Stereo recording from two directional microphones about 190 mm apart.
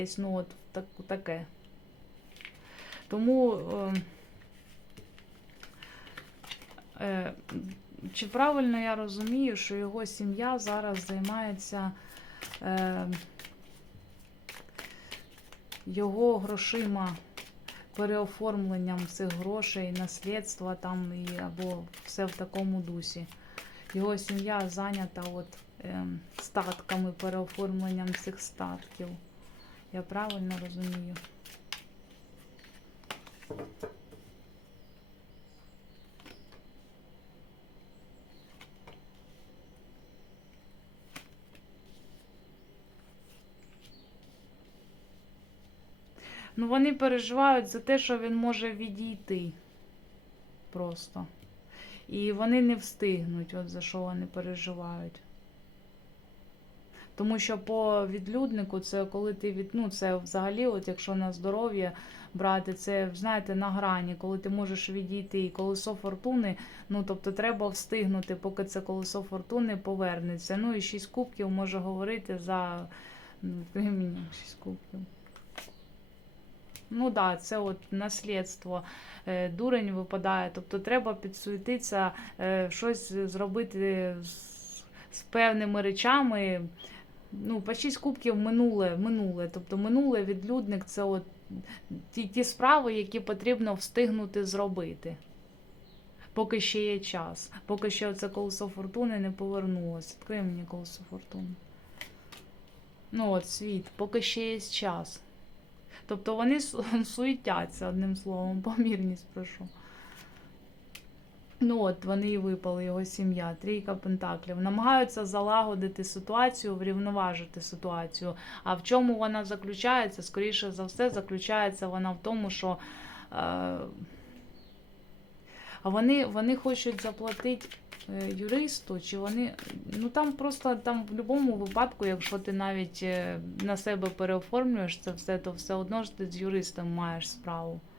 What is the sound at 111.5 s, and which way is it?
Speech, 20° left (ahead or behind).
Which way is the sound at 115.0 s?
15° left (ahead or behind).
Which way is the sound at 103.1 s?
25° left (ahead or behind).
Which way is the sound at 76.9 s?
20° left (ahead or behind).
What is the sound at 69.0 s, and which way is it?
Speech, 20° left (ahead or behind).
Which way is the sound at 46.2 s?
15° left (ahead or behind).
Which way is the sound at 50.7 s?
20° left (ahead or behind).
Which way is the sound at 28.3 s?
15° left (ahead or behind).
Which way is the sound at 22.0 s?
15° left (ahead or behind).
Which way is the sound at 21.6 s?
5° left (ahead or behind).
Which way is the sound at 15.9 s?
20° left (ahead or behind).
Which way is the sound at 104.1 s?
Centre (ahead or behind).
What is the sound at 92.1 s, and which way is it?
A woman's voice, 15° left (ahead or behind).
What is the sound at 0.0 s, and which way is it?
Speech, 15° left (ahead or behind).